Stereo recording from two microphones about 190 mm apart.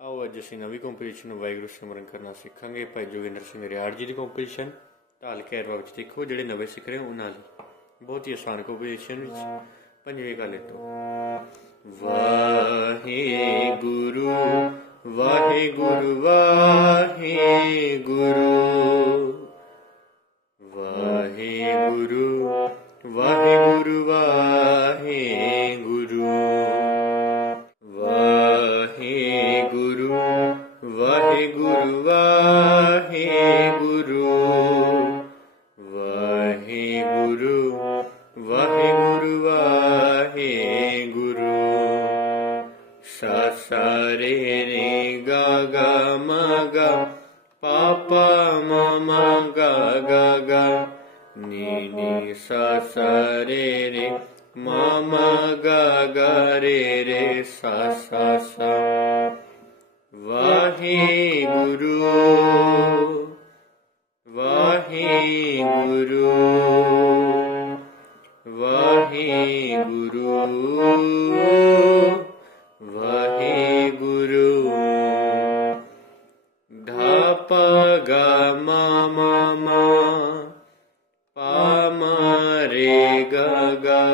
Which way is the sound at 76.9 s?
60° left (ahead or behind).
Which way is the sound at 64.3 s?
60° left (ahead or behind).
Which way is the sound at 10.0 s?
55° left (ahead or behind).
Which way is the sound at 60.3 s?
60° left (ahead or behind).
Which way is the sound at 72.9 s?
65° left (ahead or behind).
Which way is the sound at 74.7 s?
15° left (ahead or behind).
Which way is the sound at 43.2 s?
65° left (ahead or behind).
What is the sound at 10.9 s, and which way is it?
Music, 15° left (ahead or behind).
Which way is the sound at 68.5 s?
60° left (ahead or behind).